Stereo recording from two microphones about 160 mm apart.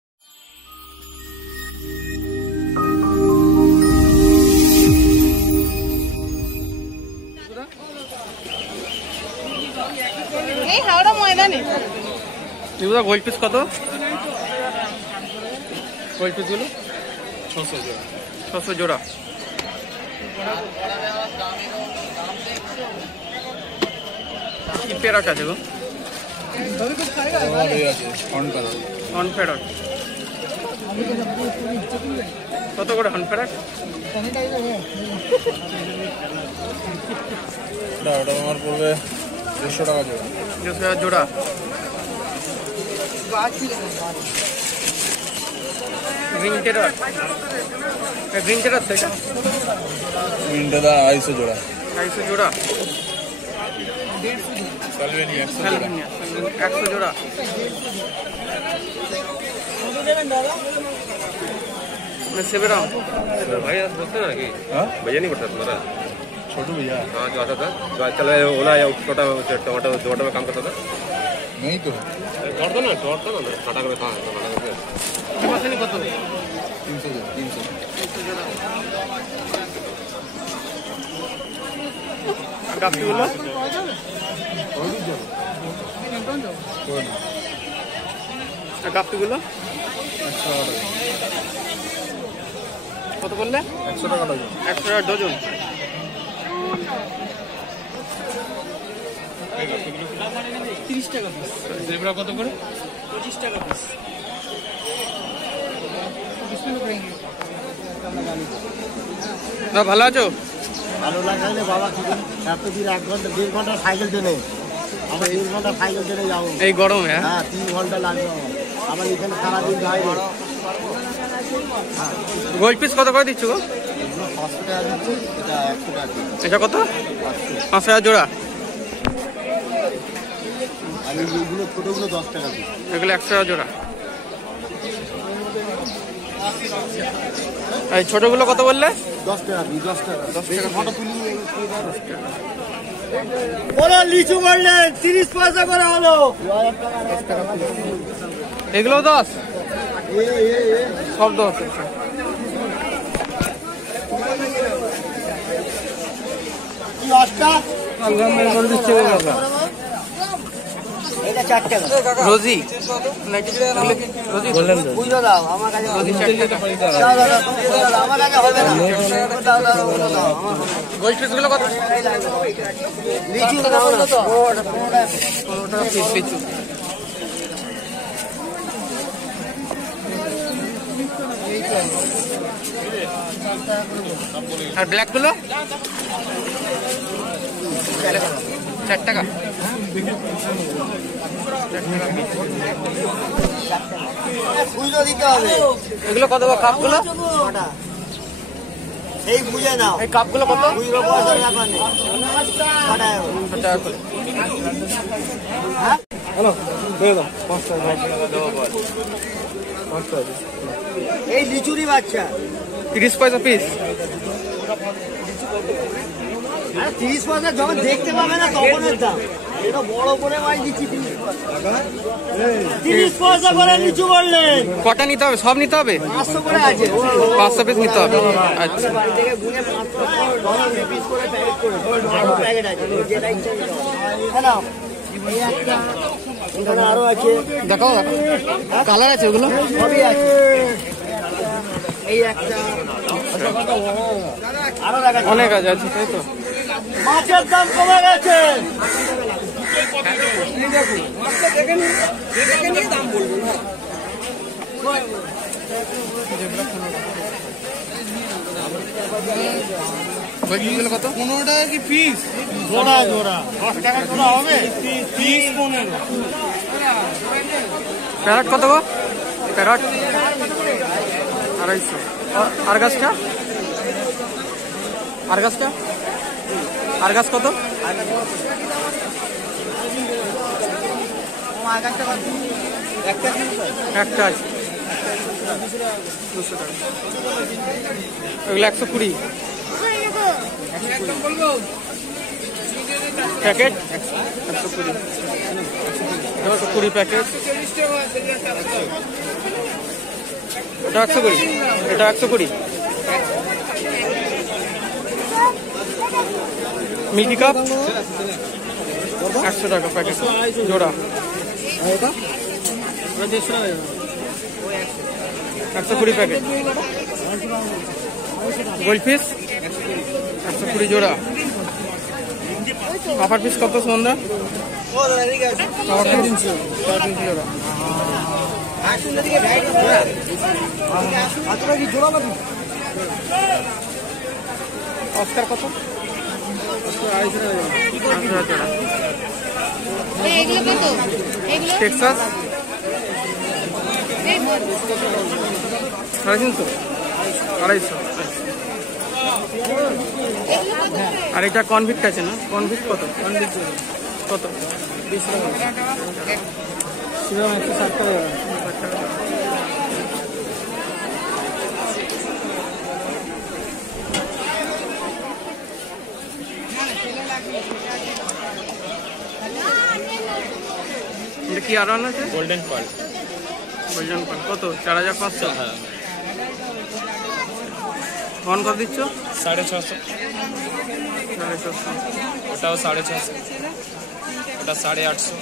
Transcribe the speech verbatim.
গোল piece কত? গোল piece গুলো ছশো জোড়া। কি প্যারট আছে গো? হর্ন প্যারট কত করে? হর্ন প্যারট ওটা তোমার পড়বে দেড়শো টাকা জোড়া। দেড়শো টাকা জোড়া। গ্রিন টেরার গ্রিন টেরার থেকে গ্রিন টেরার আড়াইশো জোড়া। আড়াইশো জোড়া। একশো জোড়া। सेवेरा भाई आज बोलते ना कि भैया नहीं करता तुम्हारा छोटू भैया? हाँ जो आता था जो चला ओला या छोटा टमाटो जोटा में काम करता था। नहीं तो जोड़ता ना जोड़ता ना टाटा में था नहीं पता। तीन सौ तीन सौ काफी बोला काफी बोला কত বললে? একশো টাকা ডজন। একশো টাকা ডজন। তিরিশ টাকা পিস। জেব্রা কত করে? পঁচিশ টাকা পিস। না ভালো আছো? ভালো লাগাইলে বাবা কি এত দিন এক ঘন্টা দেড় ঘন্টা সাইকেল টেনে আমরা দেড় ঘন্টা সাইকেল টেনে যাবো এই গরমে। হ্যাঁ তিন ঘন্টা লাগবে আমার এখানে সারাদিন যাই। গোল পিস কত করে দিচ্ছ গো? এটা কত? পাঁচ হাজার জোড়া। এগুলো একশো টাকা জোড়া। এই ছোটগুলো কত বললে? দশ টাকা। দশ টাকা দশ টাকা লিচু বললেন তিরিশ পয়সা করে হলো। এগুলো দশ সব দশ। রোজি আর ব্ল্যাক গুলো চার টাকা। এগুলো কত কাপ গুলো? এই বুঝে নাও এই কাপগুলো কত বুঝলো পয়সা ব্যাপার নেই আচ্ছা হ্যাঁ হ্যালো দে দাও পাঁচ টাকা দাও বল পাঁচ টাকা এই লিচুরি বাচ্চা তিরিশ পয়সা পিস আরে তিরিশ পয়সা যখন দেখতে পাবে না তখনের দাম এটা বড় করে মাই দিচ্ছি তিরিশ পয়সা করে লিচু বললেন কটা নিতে হবে সব নিতে হবে পাঁচশো করে আছে পাঁচশো পিস নিতে হবে আচ্ছা বাড়ি থেকে গুনে পাঁচশো পিস করে প্যাকেট করে প্যাকেট আছে যেটা ইচ্ছা নিতে নাও এই একটা এখানে আরো আছে দেখো কালার আছে ওগুলো সবই আছে এই একটা আরো দেখা অনেক আছে আছে তাই তো মাছের দাম কমে গেছে এই দেখুন মাছটা দেখে নিন দেখে নিয়ে দাম বলবেন না বইগুলো কত পনেরো টাকা কি পিস জোড়া জোড়া দশ টাকা জোড়া হবে পিস পনেরো প্যারট কত গো প্যারট আড়াইশো আর গাছটা আর গাছটা আর গাছ কত একটা আছে দুশো টাকা ওইগুলো একশো কুড়ি প্যাকেট একশো কুড়ি একশো কুড়ি প্যাকেট এটা একশো কুড়ি এটা একশো কুড়ি মিল্কি কাপ একশো টাকা প্যাকেট জোড়া একশো কুড়ি প্যাকেট গোল্ড ফিশ একশো কুড়ি জোড়া কাপার পিস কত সন্ধ্যা তিনশো জোড়া অস্কার কত টেক্সাস সাড়ে তিনশো আড়াইশো আর এটা কনভিক্ট আছে না কনভিক্ট কত কত বিশ টাকা একশো ষাট টাকা কি আর আছে গোল্ডেন পাল গোল্ডেন পাল কত চার হাজার পাঁচশো ফোন কত দিচ্ছ সাড়ে ছশো সাড়ে ছশো ওটাও সাড়ে ছশো ওটা সাড়ে আটশো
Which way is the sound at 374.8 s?
5° right (ahead or behind).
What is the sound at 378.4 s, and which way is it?
Speech, centre (ahead or behind).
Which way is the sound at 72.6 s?
45° right (ahead or behind).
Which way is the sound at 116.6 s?
5° left (ahead or behind).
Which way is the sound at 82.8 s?
15° right (ahead or behind).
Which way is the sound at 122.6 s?
10° right (ahead or behind).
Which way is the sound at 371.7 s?
5° right (ahead or behind).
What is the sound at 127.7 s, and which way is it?
Speech, centre (ahead or behind).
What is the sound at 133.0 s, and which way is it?
Speech, 10° right (ahead or behind).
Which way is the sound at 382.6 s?
40° right (ahead or behind).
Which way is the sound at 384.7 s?
50° right (ahead or behind).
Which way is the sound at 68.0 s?
25° right (ahead or behind).